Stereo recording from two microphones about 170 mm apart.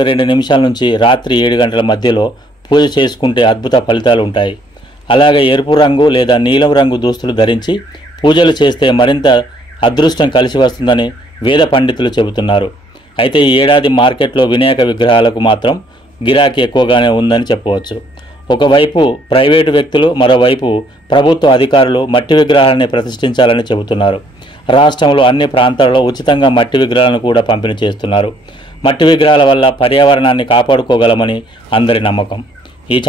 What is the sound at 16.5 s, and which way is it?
A man's voice, 30° left (ahead or behind).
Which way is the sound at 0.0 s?
30° left (ahead or behind).